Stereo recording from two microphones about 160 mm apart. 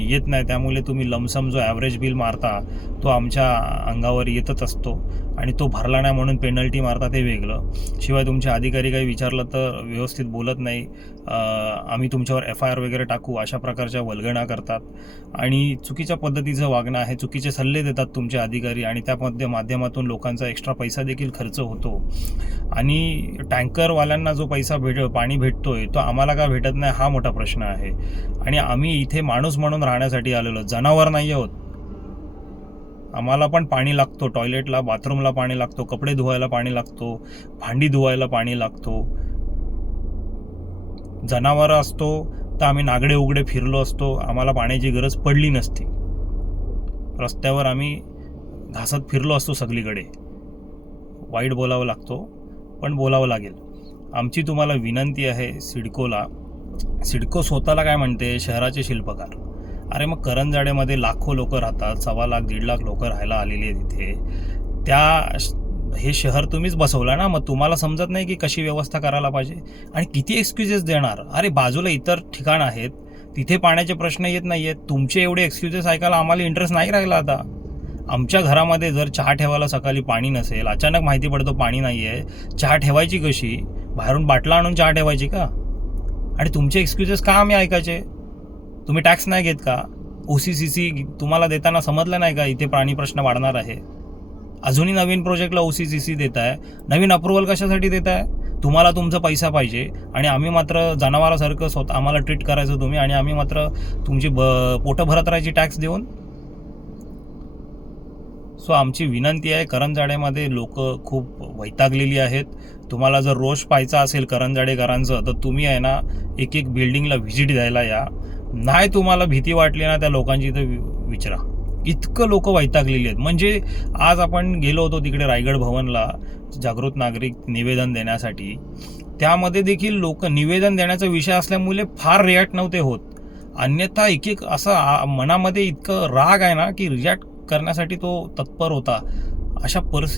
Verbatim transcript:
येत नाही, त्यामुळे तुम्ही लमसम जो ॲव्हरेज बिल मारता तो आमच्या अंगावर येतच असतो आणि तो भरला नाही म्हणून पेनल्टी मारता ते वेगळं. शिवाय तुमचे अधिकारी काही विचारलं तर व्यवस्थित बोलत नाही, आम्ही तुमच्यावर एफ आय आर वगैरे टाकू अशा प्रकारच्या वल्गना करतात आणि चुकीच्या पद्धतीचं वागणं आहे. चुकीचे सल्ले देतात तुमचे अधिकारी आणि त्या माध्यमातून लोकांचा एक्स्ट्रा पैसा देखील खर्च होतो आणि टँकरवाल्यांना जो पैसा भेट पाणी भेटतोय तो आम्हाला का भेटत नाही हा मोठा प्रश्न आहे. आणि आम्ही इथे माणूस म्हणून राहण्यासाठी आलेलो, जनावर नाही आहोत. आम्हाला पण पाणी लागतो, टॉयलेटला बाथरूमला पाणी लागतो, कपडे धुवायला पाणी लागतो, भांडी धुवायला पाणी लागतो. जनावर असतो तर आम्ही नागडे उघडे फिरलो असतो, आम्हाला पाण्याची गरज पडली नसती. रस्त्यावर आम्ही घासत फिरलो असतो सगळीकडे. वाईट बोलावं लागतो पण बोलावं लागेल. आमची तुम्हाला विनंती आहे सिडकोला, सिडको स्वतःला काय म्हणते शहराचे शिल्पकार. अरे मग करंजाडेमध्ये लाखो लोक राहतात, सव्वा लाख दीड लाख लोक राहायला आलेली आहेत तिथे. त्या हे शहर तुम्हीच बसवलं ना, मग तुम्हाला समजत नाही की कशी व्यवस्था करायला पाहिजे. आणि किती एक्सक्युजेस देणार. अरे बाजूला इतर ठिकाण आहेत तिथे पाण्याचे प्रश्न येत नाही आहेत. तुमचे एवढे एक्सक्युजेस ऐकायला आम्हाला इंटरेस्ट नाही राहिला. आता आमच्या घरामध्ये जर चहा ठेवायला सकाळी पाणी नसेल, अचानक माहिती पडतो पाणी नाही आहे, चहा ठेवायची कशी? बाहेरून बाटला आणून चहा ठेवायची का? आणि तुमचे एक्सक्युजेस का आम्ही ऐकायचे? तुम्ही टॅक्स नाही घेत का? ओ सी सी सी तुम्हाला देताना समजलं नाही का इथे पाणी प्रश्न वाढणार आहे? अजूनही नवीन प्रोजेक्टला ओ सी सी सी देत आहे. नवीन अप्रुव्हल कशासाठी देत आहे? तुम्हाला तुमचा पैसा पाहिजे आणि आम्ही मात्र जनावरासारखं स्वतः आम्हाला ट्रीट करायचं तुम्ही आणि आम्ही मात्र तुमची ब पोटं भरत राहायची टॅक्स देऊन. सो आमची विनंती आहे, करंजाड्यामध्ये लोक खूप वैतागलेली आहेत. तुम्हाला जर रोष पाहायचा असेल करंजाडेकरांचं तर तुम्ही आहे ना एक एक बिल्डिंगला व्हिजिट द्यायला या. नाही तुम्हाला भीती वाटली ना त्या लोकांची तर विचारा. इतकं लोक वैतागलेली आहेत. म्हणजे आज आपण गेलो होतो तिकडे रायगड भवनला जागृत नागरिक निवेदन देण्यासाठी. त्यामध्ये देखील लोक निवेदन देण्याचा विषय असल्यामुळे फार रिॲक्ट नव्हते होत. अन्यथा एक एक असा मनामध्ये इतकं राग आहे ना की रिॲक्ट करण्यासाठी तो तत्पर होता. अशा परिस्थिती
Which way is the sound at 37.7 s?
Centre (ahead or behind).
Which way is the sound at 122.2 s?
Centre (ahead or behind).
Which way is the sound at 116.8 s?
Centre (ahead or behind).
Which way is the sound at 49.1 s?
Centre (ahead or behind).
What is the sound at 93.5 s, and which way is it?
A man's voice, centre (ahead or behind).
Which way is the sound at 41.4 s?
Centre (ahead or behind).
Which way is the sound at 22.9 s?
Centre (ahead or behind).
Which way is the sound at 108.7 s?
Centre (ahead or behind).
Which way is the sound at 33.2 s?
Centre (ahead or behind).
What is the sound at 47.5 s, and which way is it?
Speech, centre (ahead or behind).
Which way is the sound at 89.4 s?
Centre (ahead or behind).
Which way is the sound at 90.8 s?
Centre (ahead or behind).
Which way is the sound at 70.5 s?
Centre (ahead or behind).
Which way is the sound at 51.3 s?
Centre (ahead or behind).